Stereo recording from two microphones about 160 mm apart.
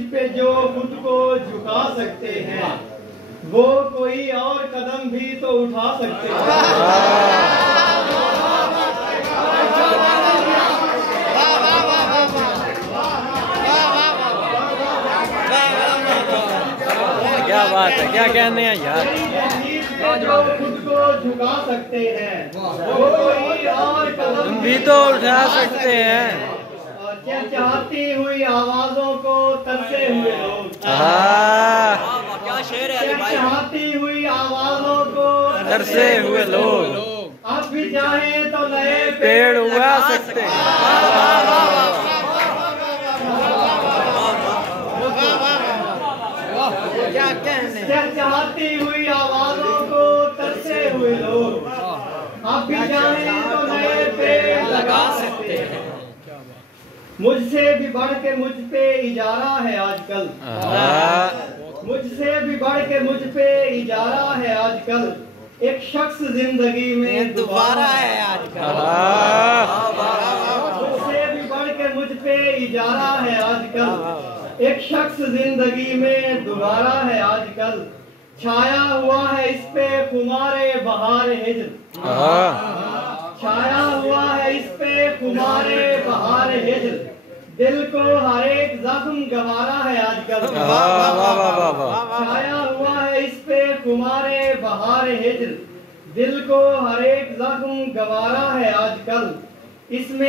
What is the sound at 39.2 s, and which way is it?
Speech, 20° right (ahead or behind).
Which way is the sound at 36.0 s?
20° right (ahead or behind).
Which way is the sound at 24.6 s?
30° right (ahead or behind).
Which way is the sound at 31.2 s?
20° right (ahead or behind).